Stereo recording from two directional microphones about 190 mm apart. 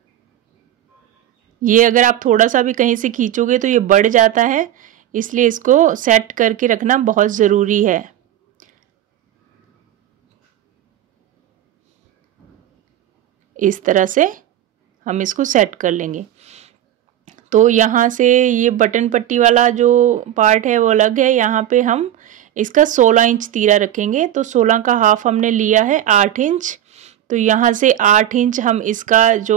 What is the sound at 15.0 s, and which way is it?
Speech, 40° right (ahead or behind).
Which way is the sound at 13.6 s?
45° right (ahead or behind).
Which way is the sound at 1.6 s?
45° right (ahead or behind).